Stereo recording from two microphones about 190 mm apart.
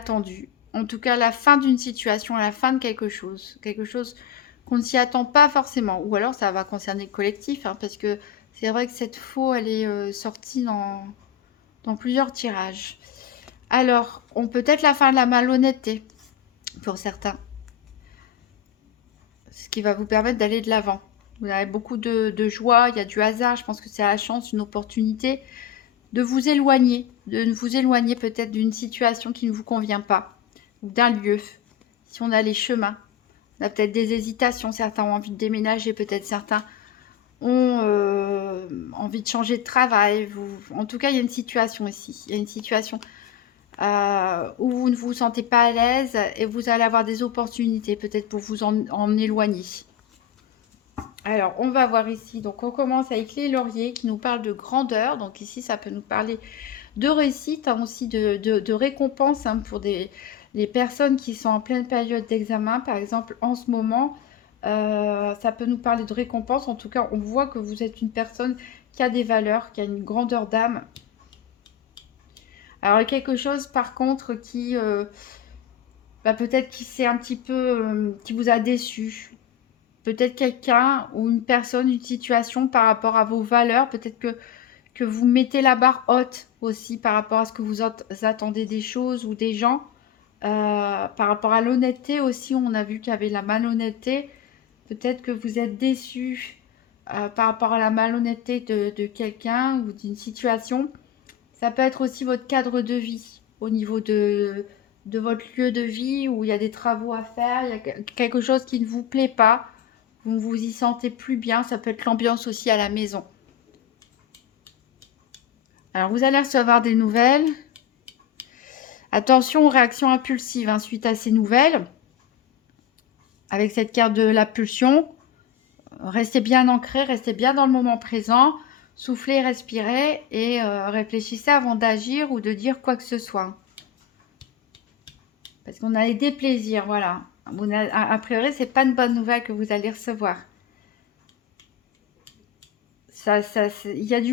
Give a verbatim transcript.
attendu. En tout cas, la fin d'une situation, la fin de quelque chose. Quelque chose qu'on ne s'y attend pas forcément. Ou alors, ça va concerner le collectif, hein, parce que c'est vrai que cette faux, elle est euh, sortie dans, dans plusieurs tirages. Alors, on peut être la fin de la malhonnêteté, pour certains. Ce qui va vous permettre d'aller de l'avant. Vous avez beaucoup de, de joie, il y a du hasard, je pense que c'est la chance, une opportunité de vous éloigner, de vous éloigner peut-être d'une situation qui ne vous convient pas, ou d'un lieu. Si on a les chemins, on a peut-être des hésitations, certains ont envie de déménager, peut-être certains ont euh, envie de changer de travail. Vous, en tout cas, il y a une situation ici, il y a une situation euh, où vous ne vous sentez pas à l'aise et vous allez avoir des opportunités peut-être pour vous en, en éloigner. Alors, on va voir ici, donc on commence avec les lauriers qui nous parlent de grandeur. Donc ici, ça peut nous parler de réussite, hein, aussi de, de, de récompense, hein, pour des, les personnes qui sont en pleine période d'examen. Par exemple, en ce moment, euh, ça peut nous parler de récompense. En tout cas, on voit que vous êtes une personne qui a des valeurs, qui a une grandeur d'âme. Alors, il y a quelque chose, par contre, qui euh, bah, peut-être qui s'est un petit peu, euh, qui vous a déçu. Peut-être quelqu'un ou une personne, une situation par rapport à vos valeurs. Peut-être que, que vous mettez la barre haute aussi par rapport à ce que vous attendez des choses ou des gens. Euh, par rapport à l'honnêteté aussi, on a vu qu'il y avait la malhonnêteté. Peut-être que vous êtes déçu euh, par rapport à la malhonnêteté de, de quelqu'un ou d'une situation. Ça peut être aussi votre cadre de vie au niveau de, de votre lieu de vie où il y a des travaux à faire. Il y a quelque chose qui ne vous plaît pas. Vous vous y sentez plus bien. Ça peut être l'ambiance aussi à la maison. Alors, vous allez recevoir des nouvelles. Attention aux réactions impulsives, hein, suite à ces nouvelles. Avec cette carte de la pulsion. Restez bien ancré, restez bien dans le moment présent. Soufflez, respirez et euh, réfléchissez avant d'agir ou de dire quoi que ce soit. Parce qu'on a les déplaisirs, voilà. A priori, c'est pas une bonne nouvelle que vous allez recevoir. Ça, ça, il y a du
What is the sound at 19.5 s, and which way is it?
Speech, 50° left (ahead or behind).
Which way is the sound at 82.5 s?
50° left (ahead or behind).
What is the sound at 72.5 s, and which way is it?
Speech, 50° left (ahead or behind).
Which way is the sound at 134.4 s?
25° left (ahead or behind).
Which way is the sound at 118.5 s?
45° left (ahead or behind).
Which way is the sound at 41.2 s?
50° left (ahead or behind).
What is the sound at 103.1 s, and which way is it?
A woman's voice, 50° left (ahead or behind).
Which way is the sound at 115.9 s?
50° left (ahead or behind).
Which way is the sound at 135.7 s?
50° left (ahead or behind).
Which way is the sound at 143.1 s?
50° left (ahead or behind).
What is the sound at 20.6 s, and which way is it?
Speech, 50° left (ahead or behind).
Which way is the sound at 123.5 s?
45° left (ahead or behind).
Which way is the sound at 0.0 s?
55° left (ahead or behind).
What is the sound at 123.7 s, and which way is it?
Speech, 45° left (ahead or behind).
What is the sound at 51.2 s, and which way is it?
A woman's voice, 55° left (ahead or behind).